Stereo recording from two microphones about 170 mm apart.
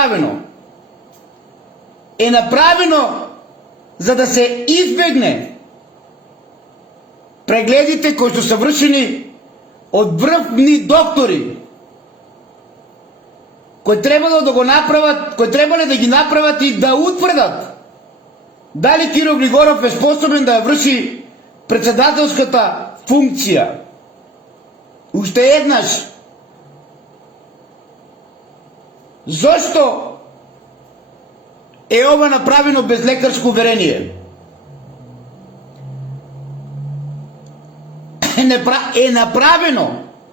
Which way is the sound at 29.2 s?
60° left (ahead or behind).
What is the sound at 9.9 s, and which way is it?
A man's voice, 65° left (ahead or behind).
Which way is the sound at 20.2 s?
60° left (ahead or behind).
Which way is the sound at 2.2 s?
55° left (ahead or behind).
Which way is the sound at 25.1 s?
60° left (ahead or behind).